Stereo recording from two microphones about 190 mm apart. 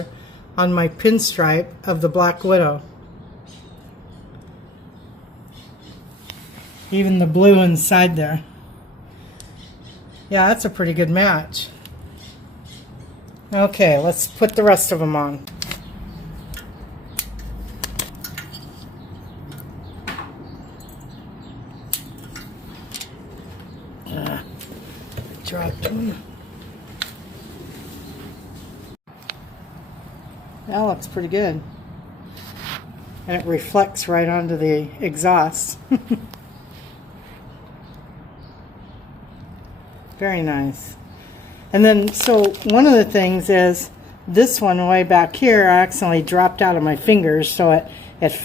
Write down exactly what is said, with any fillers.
on my pinstripe of the Black Widow. Even the blue inside there. Yeah, that's a pretty good match. Okay, let's put the rest of them on. Uh, dropped one. That looks pretty good. And it reflects right onto the exhaust. Very nice. And then, so one of the things is this one way back here, I accidentally dropped out of my fingers, so it, it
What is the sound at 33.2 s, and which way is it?
A woman's voice, 10° left (ahead or behind).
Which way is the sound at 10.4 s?
25° left (ahead or behind).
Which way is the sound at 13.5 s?
20° left (ahead or behind).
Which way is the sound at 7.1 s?
40° left (ahead or behind).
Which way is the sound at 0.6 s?
20° left (ahead or behind).